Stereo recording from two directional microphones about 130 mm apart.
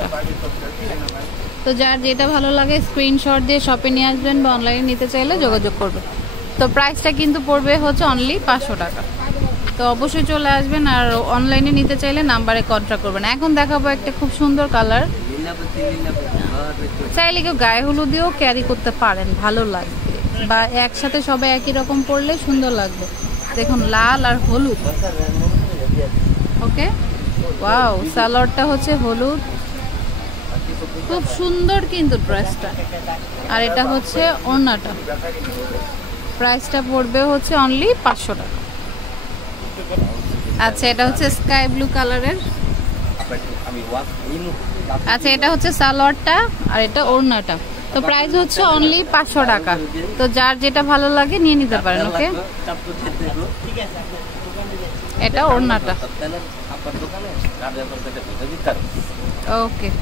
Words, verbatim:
তো যার যেটা ভালো লাগে স্ক্রিনশট দিয়ে শপে নিয়ে আসবেন বা অনলাইনে নিতে চাইলে যোগাযোগ করবেন। তো প্রাইসটা কিন্তু পড়বে হচ্ছে অনলি পাঁচশো টাকা। তো অবশ্যই চলে আসবেন, আর অনলাইনে নিতে চাইলে নাম্বারে কন্ট্যাক্ট করবেন। এখন দেখাবো একটা খুব সুন্দর কালার, চাইলে কেউ গায়ে হলুদেও ক্যারি করতে পারেন, ভালো লাগবে, বা একসাথে সবাই একই রকম পরলে সুন্দর লাগবে। দেখুন লাল আর হলুদ। ওকে, ওয়াও, সালোয়ারটা হচ্ছে হলুদ, খুব সুন্দর কিন্তু ড্রেসটা। আর এটা হচ্ছে ওড়নাটা, প্রাইসটা পড়বে হচ্ছে অনলি পাঁচশো টাকা। আচ্ছা, এটা হচ্ছে স্কাই ব্লু কালারের। আচ্ছা, এটা হচ্ছে সালোয়ারটা আর এটা ওড়নাটা। তো প্রাইস হচ্ছে অনলি পাঁচশো টাকা। তো যার যেটা ভালো লাগে নিয়ে নিতে পারেন। ওকে, এটা ওড়নাটা। ওকে।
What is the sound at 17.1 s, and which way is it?
Speech, 10° left (ahead or behind).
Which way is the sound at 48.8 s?
25° left (ahead or behind).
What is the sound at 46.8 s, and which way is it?
Speech, 30° left (ahead or behind).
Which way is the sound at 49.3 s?
15° left (ahead or behind).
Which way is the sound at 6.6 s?
10° left (ahead or behind).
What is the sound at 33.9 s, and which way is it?
Speech, 25° left (ahead or behind).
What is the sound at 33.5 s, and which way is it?
Speech, 10° left (ahead or behind).